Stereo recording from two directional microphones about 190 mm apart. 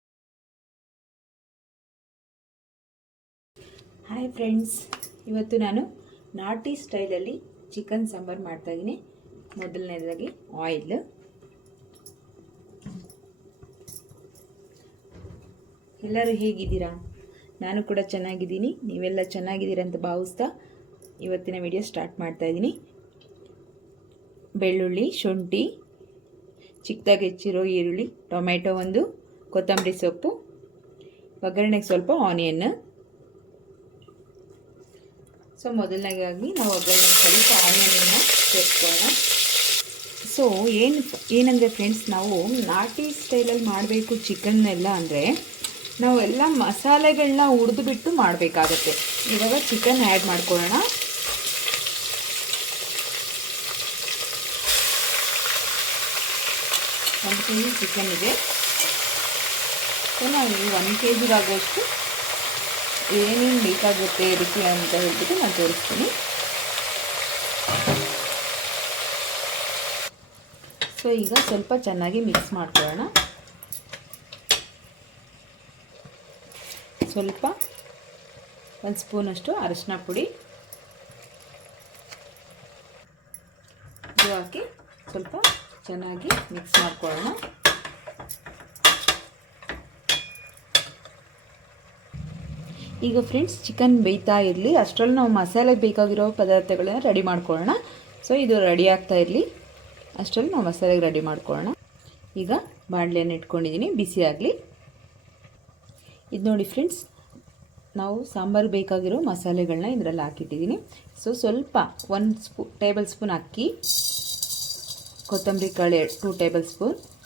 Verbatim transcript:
Hi friends, ಇವತ್ತು ನಾನು ನಾಟಿ ಸ್ಟೈಲಲ್ಲಿ ಚಿಕನ್ ಸಾಂಬಾರು ಮಾಡ್ತಾಯಿದ್ದೀನಿ. ಮೊದಲನೇದಾಗಿ ಆಯಿಲ್, ಎಲ್ಲರೂ ಹೇಗಿದ್ದೀರಾ? ನಾನು ಕೂಡ ಚೆನ್ನಾಗಿದ್ದೀನಿ, ನೀವೆಲ್ಲ ಚೆನ್ನಾಗಿದ್ದೀರಾ ಅಂತ ಭಾವಿಸ್ತಾ ಇವತ್ತಿನ ವಿಡಿಯೋ ಸ್ಟಾರ್ಟ್ ಮಾಡ್ತಾಯಿದ್ದೀನಿ. ಬೆಳ್ಳುಳ್ಳಿ, ಶುಂಠಿ, ಚಿಕ್ಕದಾಗಿ ಹೆಚ್ಚಿರೋ ಈರುಳ್ಳಿ, ಟೊಮೆಟೊ ಒಂದು, ಕೊತ್ತಂಬರಿ ಸೊಪ್ಪು, ಒಗ್ಗರಣೆಗೆ ಸ್ವಲ್ಪ ಆನಿಯನ್. ಸೊ ಮೊದಲನೇದಾಗಿ ನಾವು ಒಗ್ಗರಣೆ ಸ್ವಲ್ಪ ಆನಿಯನನ್ನು ಸೇರಿಸ್ಕೊಳ್ಳೋಣ. ಸೊ ಏನು ಏನಂದರೆ ಫ್ರೆಂಡ್ಸ್, ನಾವು ನಾಟಿ ಸ್ಟೈಲಲ್ಲಿ ಮಾಡಬೇಕು ಚಿಕನ್ನೆಲ್ಲ ಅಂದರೆ ನಾವು ಎಲ್ಲ ಮಸಾಲೆಗಳನ್ನ ಹುರಿದುಬಿಟ್ಟು ಮಾಡಬೇಕಾಗತ್ತೆ. ಇವಾಗ ಚಿಕನ್ ಆ್ಯಡ್ ಮಾಡ್ಕೊಳ್ಳೋಣ. ಒಂದು ಕೆ ಜಿ ಚಿಕನ್ ಇದೆ. ಸೊ ನಾವು ಒಂದು ಕೆ ಜಿಗಾಗುವಷ್ಟು ಏನೇನು ಬೇಕಾಗುತ್ತೆ ಅದಕ್ಕೆ ಅಂತ ಹೇಳ್ಬಿಟ್ಟು ನಾನು ತೋರಿಸ್ತೀನಿ. ಸೊ ಈಗ ಸ್ವಲ್ಪ ಚೆನ್ನಾಗಿ ಮಿಕ್ಸ್ ಮಾಡ್ಕೊಳ್ಳೋಣ. ಸ್ವಲ್ಪ ಒಂದು ಸ್ಪೂನಷ್ಟು ಅರಿಶಿನ ಪುಡಿ ಹಾಕಿ ಸ್ವಲ್ಪ ಚೆನ್ನಾಗಿ ಮಿಕ್ಸ್ ಮಾಡ್ಕೊಳ್ಳೋಣ. ಈಗ ಫ್ರೆಂಡ್ಸ್ ಚಿಕನ್ ಬೇಯ್ತಾ ಇರಲಿ, ಅಷ್ಟರಲ್ಲಿ ನಾವು ಮಸಾಲೆಗೆ ಬೇಕಾಗಿರೋ ಪದಾರ್ಥಗಳನ್ನ ರೆಡಿ ಮಾಡ್ಕೊಳ್ಳೋಣ. ಸೊ ಇದು ರೆಡಿ ಆಗ್ತಾ ಇರಲಿ, ಅಷ್ಟರಲ್ಲಿ ನಾವು ಮಸಾಲೆಗೆ ರೆಡಿ ಮಾಡ್ಕೊಳ್ಳೋಣ. ಈಗ ಬಾಣಲೆಯನ್ನು ಇಟ್ಕೊಂಡಿದ್ದೀನಿ, ಬಿಸಿ ಆಗಲಿ. ಇದು ನೋಡಿ ಫ್ರೆಂಡ್ಸ್, ನಾವು ಸಾಂಬಾರು ಬೇಕಾಗಿರೋ ಮಸಾಲೆಗಳನ್ನ ಇದರಲ್ಲಿ ಹಾಕಿಟ್ಟಿದ್ದೀನಿ. ಸೊ ಸ್ವಲ್ಪ ಒಂದು ಸ್ಪೂ ಟೇಬಲ್ ಸ್ಪೂನ್ ಅಕ್ಕಿ, ಕೊತ್ತಂಬರಿ ಕಾಳು ಟೂ ಟೇಬಲ್ ಸ್ಪೂನ್,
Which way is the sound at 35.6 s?
45° right (ahead or behind).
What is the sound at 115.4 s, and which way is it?
A woman's voice, 25° right (ahead or behind).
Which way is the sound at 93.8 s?
30° right (ahead or behind).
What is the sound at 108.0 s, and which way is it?
A woman's voice, 30° right (ahead or behind).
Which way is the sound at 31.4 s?
35° right (ahead or behind).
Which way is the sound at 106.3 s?
30° right (ahead or behind).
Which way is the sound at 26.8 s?
35° right (ahead or behind).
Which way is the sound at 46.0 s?
35° right (ahead or behind).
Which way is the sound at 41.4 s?
40° right (ahead or behind).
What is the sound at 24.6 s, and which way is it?
Speech, 35° right (ahead or behind).